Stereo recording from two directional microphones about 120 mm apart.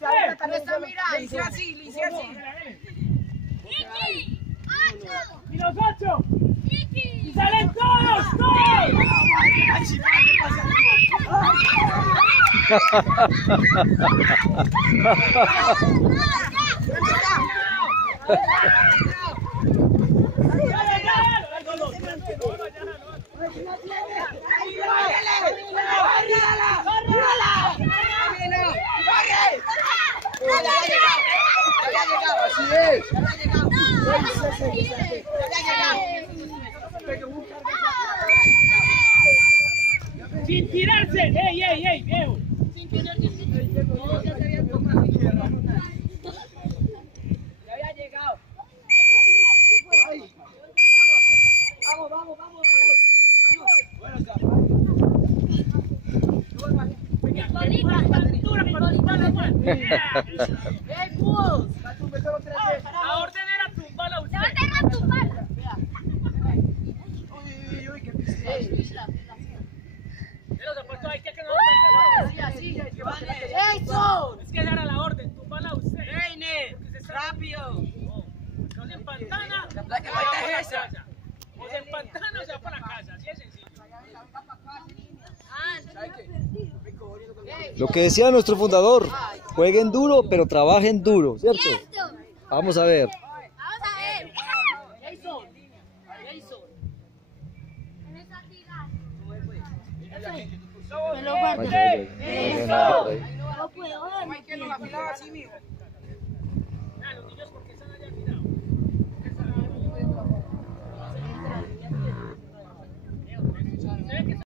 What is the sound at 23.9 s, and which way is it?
Speech, 75° right (ahead or behind).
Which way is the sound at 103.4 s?
35° left (ahead or behind).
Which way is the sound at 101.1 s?
65° left (ahead or behind).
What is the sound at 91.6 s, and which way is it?
Children playing, 50° right (ahead or behind).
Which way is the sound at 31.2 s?
60° left (ahead or behind).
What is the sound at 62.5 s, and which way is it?
Vehicle, 50° right (ahead or behind).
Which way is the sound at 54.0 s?
60° right (ahead or behind).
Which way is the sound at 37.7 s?
25° left (ahead or behind).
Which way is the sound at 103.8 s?
50° left (ahead or behind).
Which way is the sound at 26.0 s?
50° right (ahead or behind).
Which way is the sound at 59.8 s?
15° left (ahead or behind).